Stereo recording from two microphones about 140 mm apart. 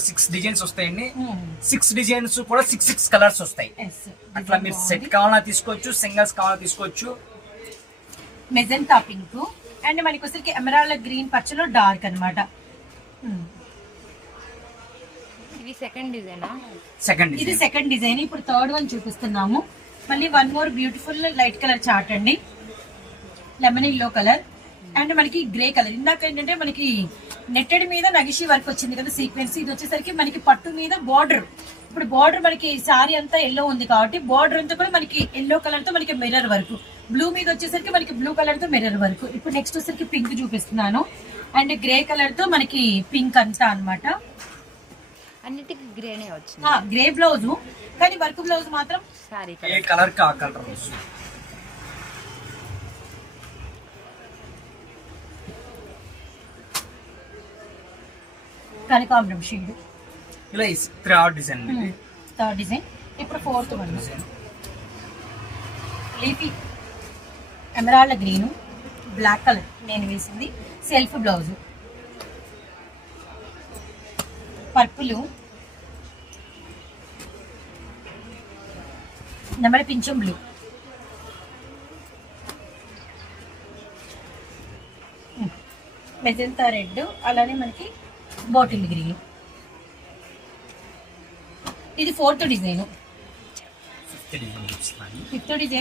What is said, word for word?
Six designs వస్తాయండి. Six designs కూడా six six colours వస్తాయి. అట్లా మీరు సెట్ కావాలన్నా తీసుకోవచ్చు, సింగిల్స్ కావాలన్నా తీసుకోవచ్చు. మెజెంటా పింక్ అండ్ మనకి వచ్చరికి ఎమరాల్డ్ గ్రీన్ పచ్చలో డార్క్ అన్నమాట. ఇది సెకండ్ డిజైన్ సెకండ్ ఇది సెకండ్ డిజైన్. ఇప్పుడు థర్డ్ వన్ చూపిస్తున్నాము. మళ్ళీ one more beautiful light colour chart అండి, లెమన్ ఎల్లో కలర్ అండ్ మనకి గ్రే కలర్. ఇందాక ఏంటంటే మనకి నెట్టెడ్ మీద నగిషి వర్క్ వచ్చింది కదా సీక్వెన్స్, ఇది వచ్చేసరికి మనకి పట్టు మీద బార్డర్. ఇప్పుడు బార్డర్ మనకి సారీ అంతా ఎల్లో ఉంది కాబట్టి బార్డర్ అంతా కూడా మనకి ఎల్లో కలర్ తో మనకి మిర్రర్ వర్క్, బ్లూ మీద వచ్చేసరికి మనకి బ్లూ కలర్ తో మిర్రర్ వర్క్. ఇప్పుడు నెక్స్ట్ వచ్చేసరికి పింక్ చూపిస్తున్నాను అండ్ గ్రే కలర్ తో మనకి పింక్ అంతా అన్నమాట. అన్నిటికీ గ్రేనే వచ్చింది, గ్రే బ్లౌజ్ కానీ వర్క్ బ్లౌజ్ మాత్రం సారీ కలర్ కా కలర్. కనకాంబరం షేడ్ ఇలా థర్డ్ డిజైన్ థర్డ్ డిజైన్. ఇప్పుడు fourth one leafy emerald green black colour నేను వేసింది, సెల్ఫ్ బ్లౌజ్. పర్పుల్ నెమలి పింఛం బ్లూ, మెజెంటా రెడ్, అలానే మనకి బాటిల్ గ్రీన్. ఇది ఫోర్త్ డిజైన్. Fifth design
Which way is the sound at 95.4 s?
15° left (ahead or behind).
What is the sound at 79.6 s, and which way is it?
A woman's voice, 15° left (ahead or behind).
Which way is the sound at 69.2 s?
15° left (ahead or behind).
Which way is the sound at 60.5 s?
10° right (ahead or behind).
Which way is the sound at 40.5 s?
5° left (ahead or behind).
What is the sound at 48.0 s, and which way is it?
A woman's voice, 20° left (ahead or behind).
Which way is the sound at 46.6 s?
15° left (ahead or behind).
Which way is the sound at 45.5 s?
5° right (ahead or behind).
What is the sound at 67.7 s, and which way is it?
A woman's voice, 15° left (ahead or behind).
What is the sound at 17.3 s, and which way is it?
A woman's voice, 15° left (ahead or behind).